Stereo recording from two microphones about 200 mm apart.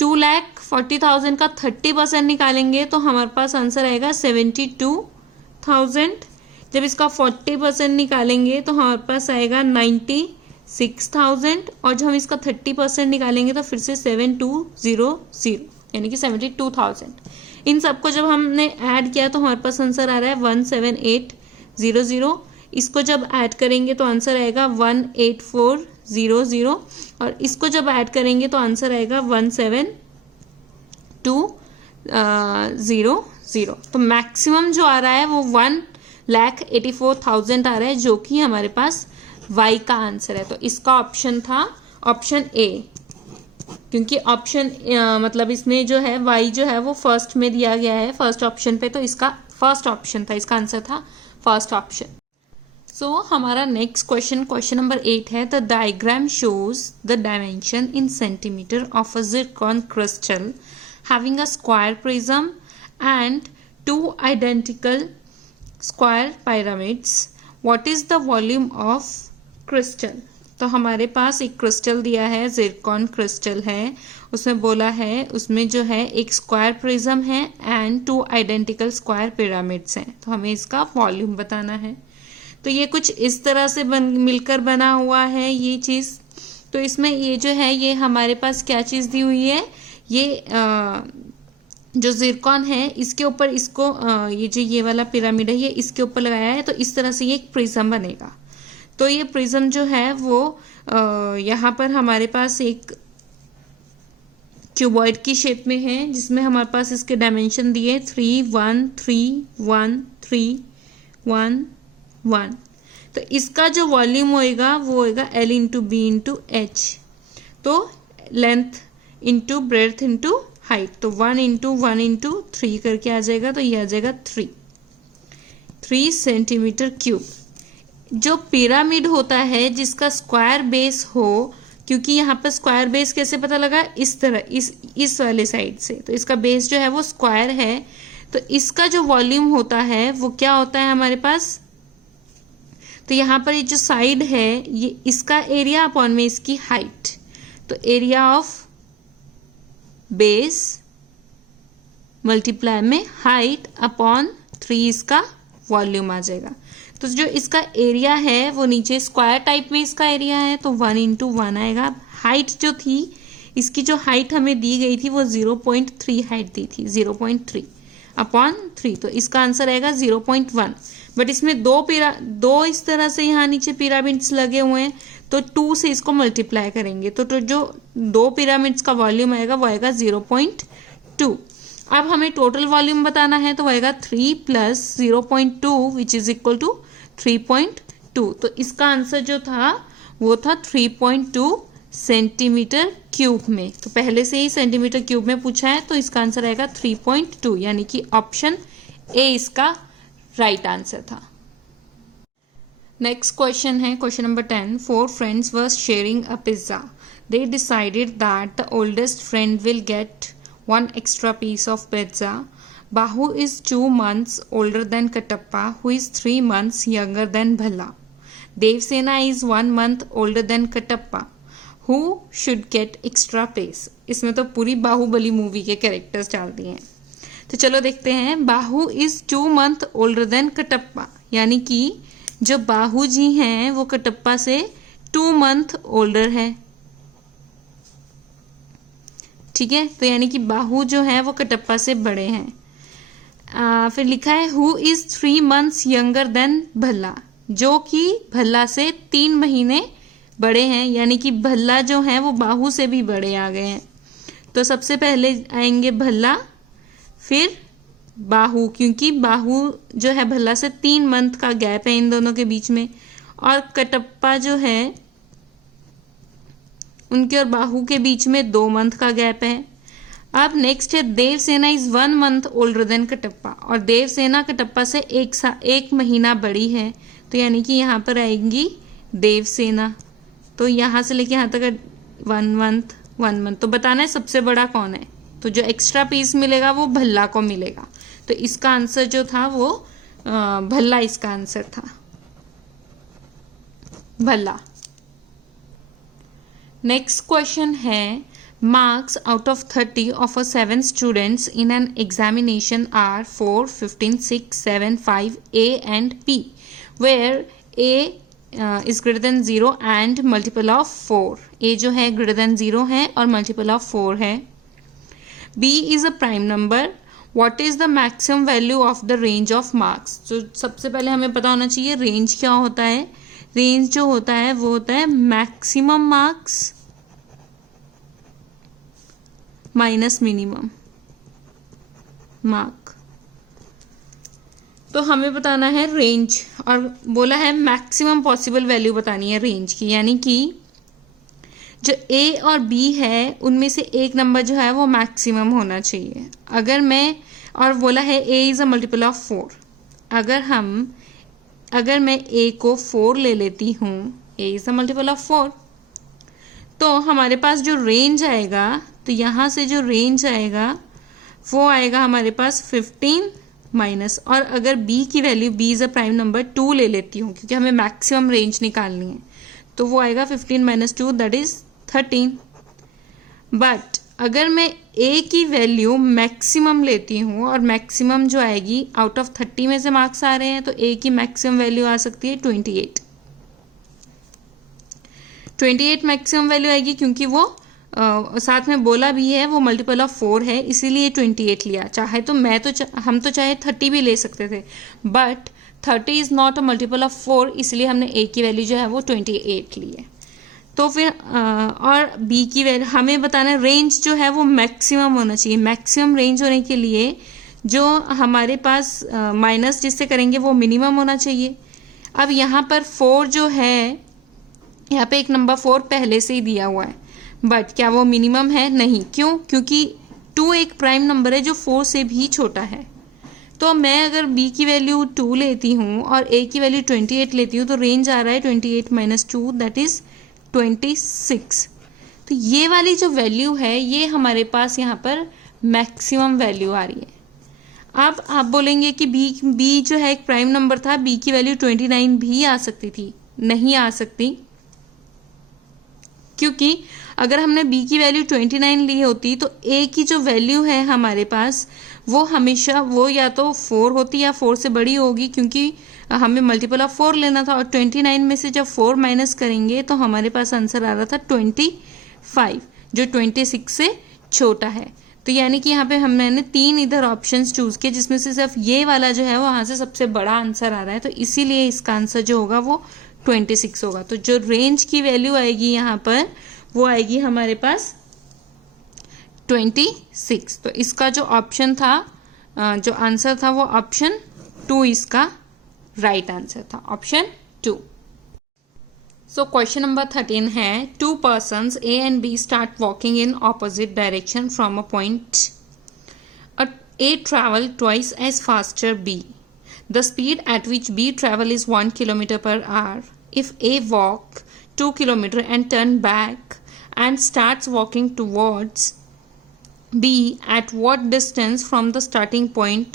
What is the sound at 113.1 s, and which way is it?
A woman's voice, 40° right (ahead or behind).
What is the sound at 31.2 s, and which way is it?
A woman's voice, 30° right (ahead or behind).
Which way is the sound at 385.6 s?
45° right (ahead or behind).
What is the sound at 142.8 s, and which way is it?
A woman's voice, 40° right (ahead or behind).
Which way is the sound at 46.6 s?
25° right (ahead or behind).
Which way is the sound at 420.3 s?
45° right (ahead or behind).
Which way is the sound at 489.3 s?
25° right (ahead or behind).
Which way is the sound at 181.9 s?
35° right (ahead or behind).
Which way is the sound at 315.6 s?
35° right (ahead or behind).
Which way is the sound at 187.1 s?
40° right (ahead or behind).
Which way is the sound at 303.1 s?
40° right (ahead or behind).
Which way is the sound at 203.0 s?
25° right (ahead or behind).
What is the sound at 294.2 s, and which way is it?
A woman's voice, 30° right (ahead or behind).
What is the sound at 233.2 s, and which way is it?
A woman's voice, 45° right (ahead or behind).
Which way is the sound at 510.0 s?
35° right (ahead or behind).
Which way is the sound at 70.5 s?
35° right (ahead or behind).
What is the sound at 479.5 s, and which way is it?
A woman's voice, 45° right (ahead or behind).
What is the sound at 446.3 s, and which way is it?
Speech, 40° right (ahead or behind).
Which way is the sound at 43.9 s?
25° right (ahead or behind).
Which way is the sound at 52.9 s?
30° right (ahead or behind).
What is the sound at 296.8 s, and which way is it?
A woman's voice, 30° right (ahead or behind).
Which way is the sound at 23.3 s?
30° right (ahead or behind).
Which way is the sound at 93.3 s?
35° right (ahead or behind).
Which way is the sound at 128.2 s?
40° right (ahead or behind).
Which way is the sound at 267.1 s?
45° right (ahead or behind).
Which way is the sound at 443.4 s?
40° right (ahead or behind).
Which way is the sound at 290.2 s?
35° right (ahead or behind).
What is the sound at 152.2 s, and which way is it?
A woman's voice, 40° right (ahead or behind).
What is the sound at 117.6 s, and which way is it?
A woman's voice, 35° right (ahead or behind).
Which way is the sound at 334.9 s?
20° right (ahead or behind).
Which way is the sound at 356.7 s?
45° right (ahead or behind).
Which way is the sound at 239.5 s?
45° right (ahead or behind).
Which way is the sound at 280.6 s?
45° right (ahead or behind).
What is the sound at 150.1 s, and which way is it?
A woman's voice, 40° right (ahead or behind).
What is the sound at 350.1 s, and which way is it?
A woman's voice, 45° right (ahead or behind).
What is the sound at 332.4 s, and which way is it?
Speech, 50° right (ahead or behind).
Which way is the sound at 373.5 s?
45° right (ahead or behind).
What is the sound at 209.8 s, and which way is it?
A woman's voice, 35° right (ahead or behind).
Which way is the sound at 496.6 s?
30° right (ahead or behind).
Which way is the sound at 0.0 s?
35° right (ahead or behind).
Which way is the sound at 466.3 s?
45° right (ahead or behind).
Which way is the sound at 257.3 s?
45° right (ahead or behind).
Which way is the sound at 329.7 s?
45° right (ahead or behind).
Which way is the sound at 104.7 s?
40° right (ahead or behind).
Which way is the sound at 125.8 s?
35° right (ahead or behind).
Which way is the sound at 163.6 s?
40° right (ahead or behind).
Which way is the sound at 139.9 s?
35° right (ahead or behind).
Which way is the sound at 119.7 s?
35° right (ahead or behind).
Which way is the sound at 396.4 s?
35° right (ahead or behind).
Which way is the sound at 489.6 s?
25° right (ahead or behind).